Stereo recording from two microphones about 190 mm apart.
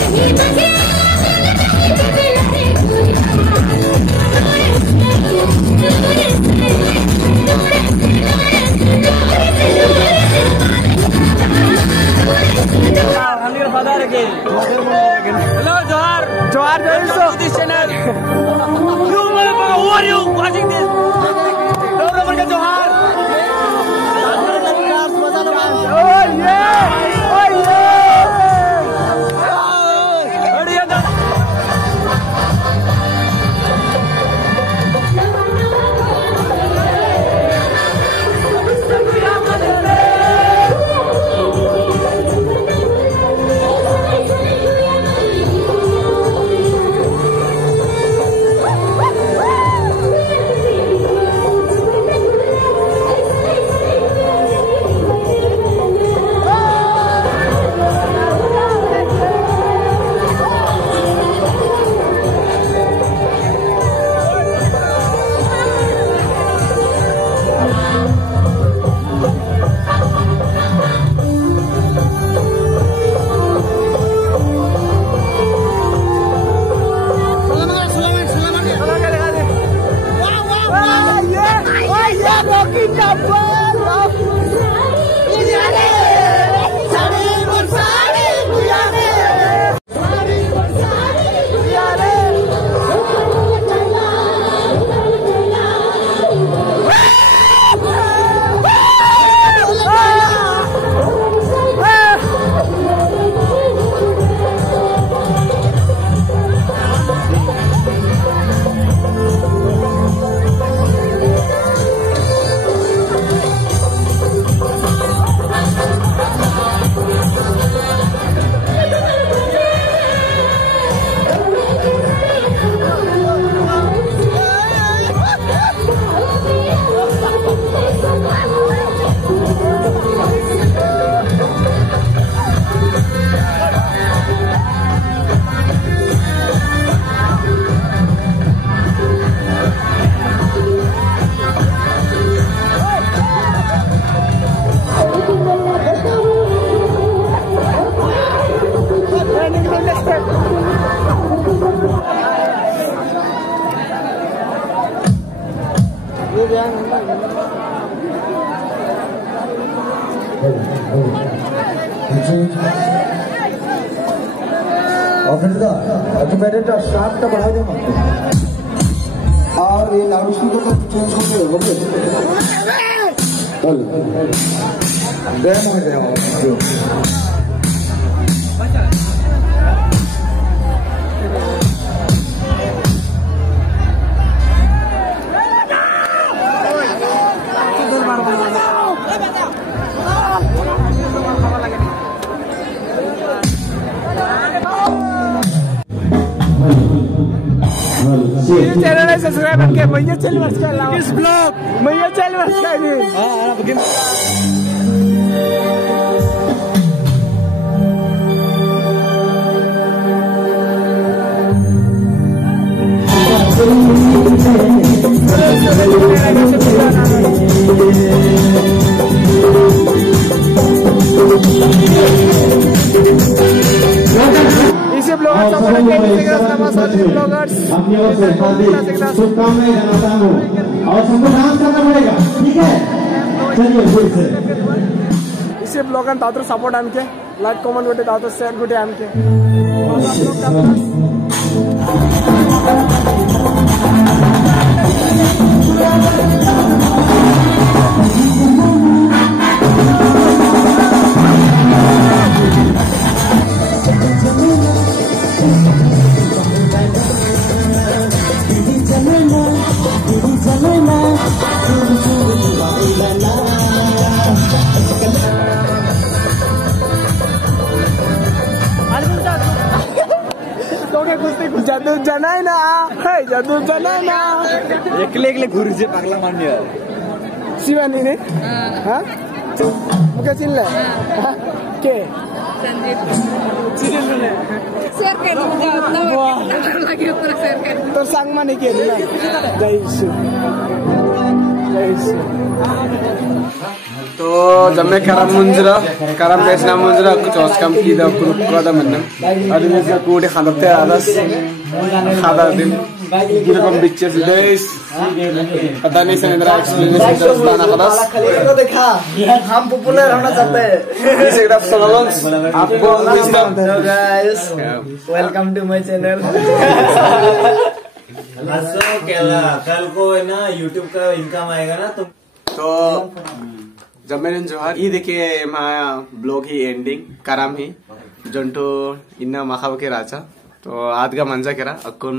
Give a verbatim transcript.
Hello, Johar. Johar, welcome to this channel. You, who are you watching this? Hello, Johar. Oh yeah! Oh yeah! Sharp बढ़ा दे और ये loud speaker का change हो गया okay चल dam हो गया channel ay subscriber kayak Maya Channel sekali. Kiss vlog. Maya Channel sekali. Ah, begini. इसी ब्लॉगर्स अपने समाचारी ब्लॉगर्स अपनी ओर से हार्दिक शुभकामनाएं जनाता हूँ और सबको डांस करना पड़ेगा, ठीक है? चलिए फिर से इसी ब्लॉगर दादर सपोर्ट आमके लाइक कमेंट करते दादर शेयर करते आमके जादू जनाय ना है जादू जनाय ना एकले एकले घुर्जे पागला मान्य शिवानी ने हां मुके चिनले के संदीप चिनले शेयर कर दो लगे ऊपर शेयर कर तो सांग माने के ना जयस जयस तो जम्मे करम मुंजरा करम बेसना मुंजरा कुछ और काम की दा ग्रुप का दा मन्नम अरे जैसे कोडे खादते आदस खादा दिन गिरकम पिक्चर्स देश पता नहीं सनेंद्रा एक्सप्लेनेशन दस्ताना खलास इसको देखा हम पॉपुलर होना चाहते हैं इस एक दफा सलालोंस आपको wisdom guys welcome to my channel असो केला कल को है ना YouTube का इनकम आएगा ना तुम तो जब मैंने जोहार ये देखिए माया ब्लॉग ही एंडिंग कराम ही जंटो इन्ना मखाव के राजा तो आज का मंजा करा अक्कन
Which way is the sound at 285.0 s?
30° right (ahead or behind).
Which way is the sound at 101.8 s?
10° right (ahead or behind).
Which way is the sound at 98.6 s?
30° left (ahead or behind).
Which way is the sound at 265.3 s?
60° right (ahead or behind).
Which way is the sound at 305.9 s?
35° right (ahead or behind).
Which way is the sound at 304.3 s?
30° right (ahead or behind).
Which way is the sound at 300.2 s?
15° right (ahead or behind).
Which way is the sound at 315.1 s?
5° right (ahead or behind).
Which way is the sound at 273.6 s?
30° right (ahead or behind).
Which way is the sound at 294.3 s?
5° left (ahead or behind).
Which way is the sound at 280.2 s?
20° right (ahead or behind).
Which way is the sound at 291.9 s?
15° right (ahead or behind).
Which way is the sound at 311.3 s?
15° right (ahead or behind).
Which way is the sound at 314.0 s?
Centre (ahead or behind).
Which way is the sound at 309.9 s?
Centre (ahead or behind).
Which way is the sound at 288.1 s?
40° right (ahead or behind).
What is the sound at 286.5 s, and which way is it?
Speech, 60° right (ahead or behind).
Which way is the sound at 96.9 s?
65° left (ahead or behind).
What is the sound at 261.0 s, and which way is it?
Music, centre (ahead or behind).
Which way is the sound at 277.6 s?
25° right (ahead or behind).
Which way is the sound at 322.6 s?
15° left (ahead or behind).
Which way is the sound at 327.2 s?
Centre (ahead or behind).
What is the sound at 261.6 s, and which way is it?
Music, 20° right (ahead or behind).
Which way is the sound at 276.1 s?
55° left (ahead or behind).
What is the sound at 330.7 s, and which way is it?
Speech, 5° left (ahead or behind).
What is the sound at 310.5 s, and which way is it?
A man's voice, 15° left (ahead or behind).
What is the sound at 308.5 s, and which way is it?
Speech, 35° left (ahead or behind).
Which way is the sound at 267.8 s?
55° right (ahead or behind).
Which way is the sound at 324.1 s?
15° left (ahead or behind).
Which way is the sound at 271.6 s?
20° right (ahead or behind).